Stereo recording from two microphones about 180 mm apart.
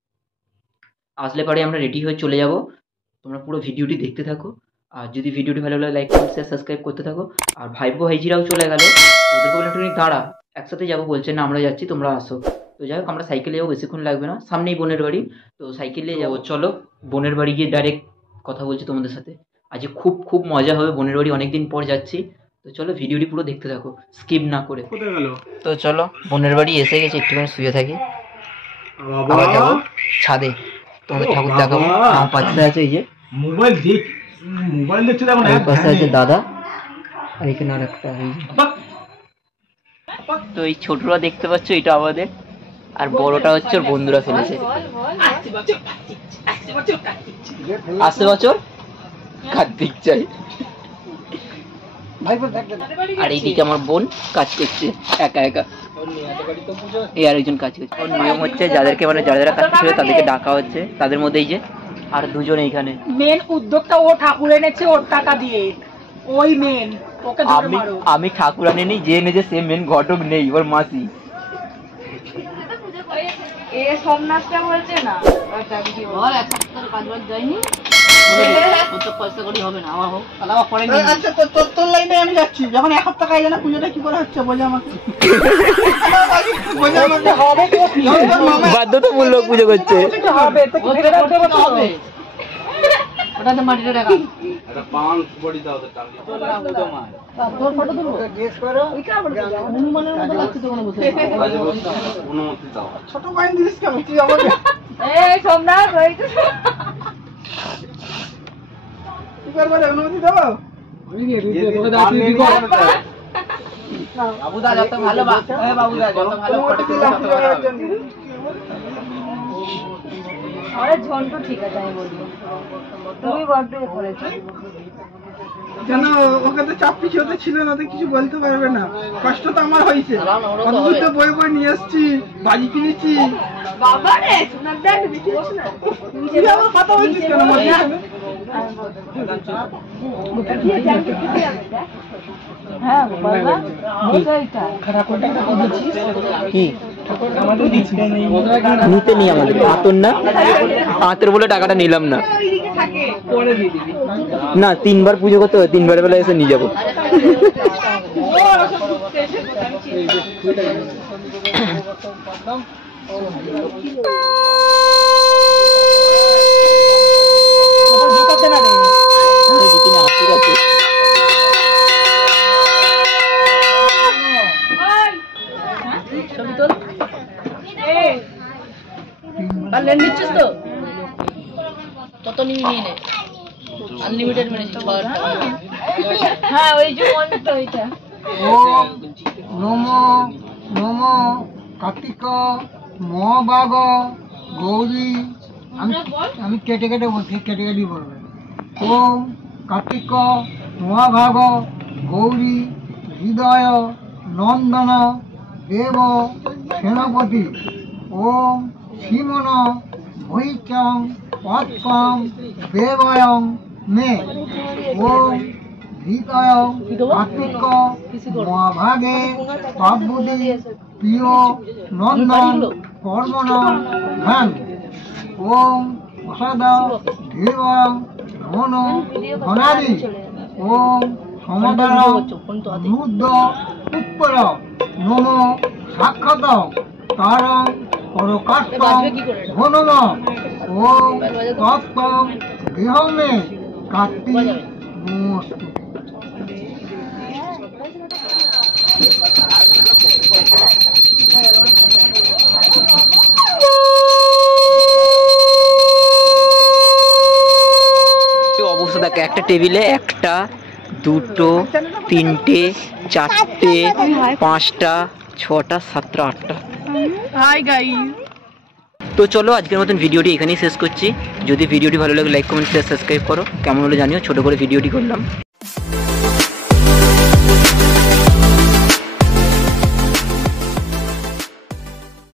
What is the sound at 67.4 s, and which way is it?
Speech, 10° left (ahead or behind).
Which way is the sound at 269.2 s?
5° right (ahead or behind).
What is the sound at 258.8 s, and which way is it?
Speech, centre (ahead or behind).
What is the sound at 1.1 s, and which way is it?
Speech, 5° left (ahead or behind).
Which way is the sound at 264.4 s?
5° left (ahead or behind).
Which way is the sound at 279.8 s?
Centre (ahead or behind).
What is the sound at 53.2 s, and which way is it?
Speech, 5° right (ahead or behind).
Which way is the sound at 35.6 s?
15° left (ahead or behind).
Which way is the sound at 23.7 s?
5° left (ahead or behind).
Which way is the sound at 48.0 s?
Centre (ahead or behind).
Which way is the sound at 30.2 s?
Centre (ahead or behind).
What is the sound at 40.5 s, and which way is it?
Speech, 5° right (ahead or behind).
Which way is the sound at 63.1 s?
20° right (ahead or behind).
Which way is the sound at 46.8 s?
50° left (ahead or behind).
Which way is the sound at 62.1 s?
10° left (ahead or behind).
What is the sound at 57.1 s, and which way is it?
Speech, centre (ahead or behind).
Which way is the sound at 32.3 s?
10° left (ahead or behind).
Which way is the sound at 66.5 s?
20° right (ahead or behind).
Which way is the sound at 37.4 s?
25° left (ahead or behind).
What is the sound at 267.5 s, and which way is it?
A woman's voice, 90° right.